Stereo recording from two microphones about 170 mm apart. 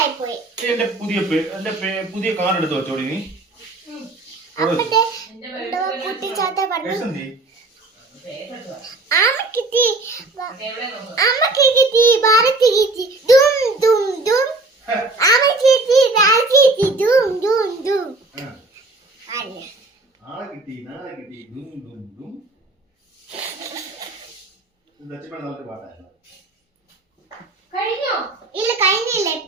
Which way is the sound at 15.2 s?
20° left (ahead or behind).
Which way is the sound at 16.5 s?
15° left (ahead or behind).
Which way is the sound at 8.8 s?
20° left (ahead or behind).